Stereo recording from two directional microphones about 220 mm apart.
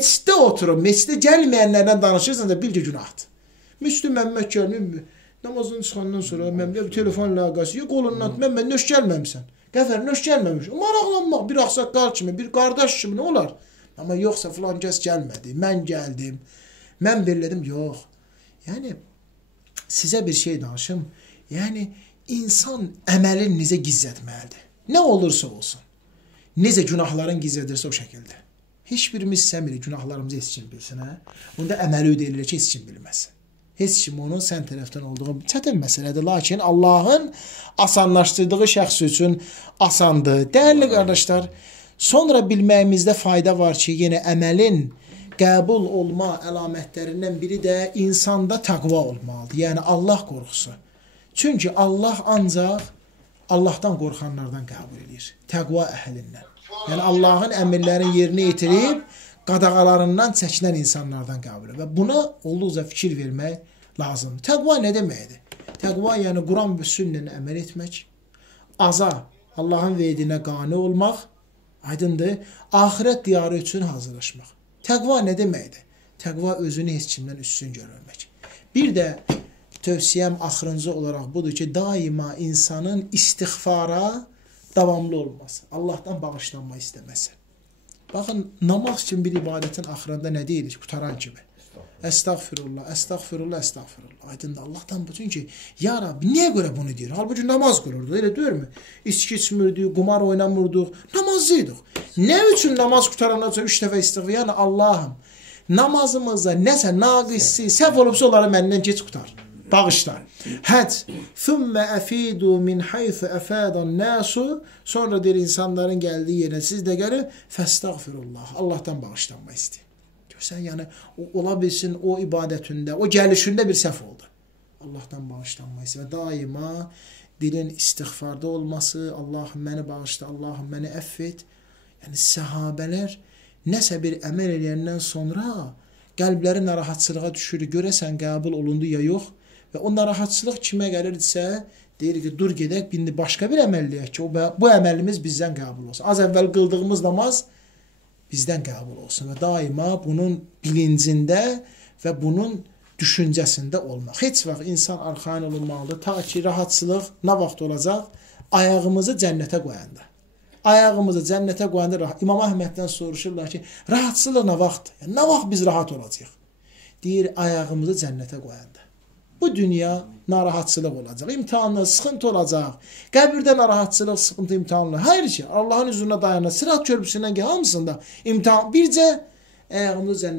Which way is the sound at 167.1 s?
45° left (ahead or behind).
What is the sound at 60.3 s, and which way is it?
Speech, 50° left (ahead or behind).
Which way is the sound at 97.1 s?
50° left (ahead or behind).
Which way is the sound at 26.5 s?
50° left (ahead or behind).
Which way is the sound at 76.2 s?
50° left (ahead or behind).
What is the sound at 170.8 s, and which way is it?
A man's voice, 55° left (ahead or behind).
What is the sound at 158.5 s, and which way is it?
Speech, 35° left (ahead or behind).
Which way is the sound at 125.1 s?
55° left (ahead or behind).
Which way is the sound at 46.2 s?
55° left (ahead or behind).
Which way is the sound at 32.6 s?
55° left (ahead or behind).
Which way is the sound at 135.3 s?
55° left (ahead or behind).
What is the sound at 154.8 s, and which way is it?
Speech, 40° left (ahead or behind).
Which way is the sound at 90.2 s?
50° left (ahead or behind).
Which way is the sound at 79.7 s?
40° left (ahead or behind).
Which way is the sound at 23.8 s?
35° left (ahead or behind).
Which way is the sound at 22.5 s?
55° left (ahead or behind).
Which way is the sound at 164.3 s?
35° left (ahead or behind).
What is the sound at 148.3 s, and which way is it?
Speech, 55° left (ahead or behind).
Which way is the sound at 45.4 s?
35° left (ahead or behind).